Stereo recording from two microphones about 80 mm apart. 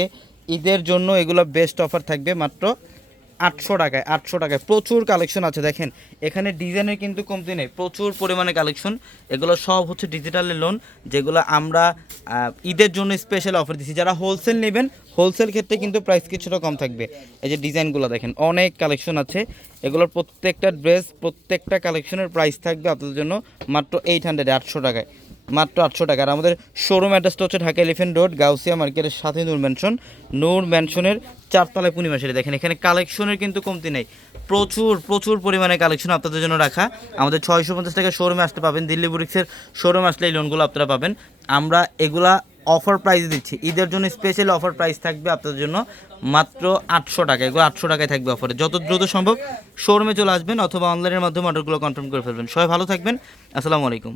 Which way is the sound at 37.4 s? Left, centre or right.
Right.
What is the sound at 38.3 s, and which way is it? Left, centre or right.
A man's voice, right.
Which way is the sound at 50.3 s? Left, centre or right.
Centre.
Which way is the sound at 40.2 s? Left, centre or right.
Centre.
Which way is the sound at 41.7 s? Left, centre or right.
Right.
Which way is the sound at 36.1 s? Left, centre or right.
Centre.